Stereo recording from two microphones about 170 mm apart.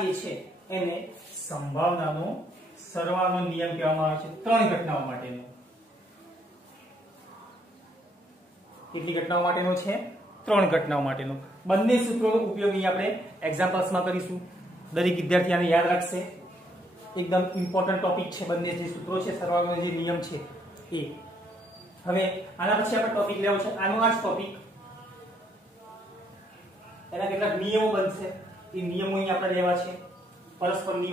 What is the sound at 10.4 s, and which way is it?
A man's voice, 5° left (ahead or behind).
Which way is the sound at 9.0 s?
25° left (ahead or behind).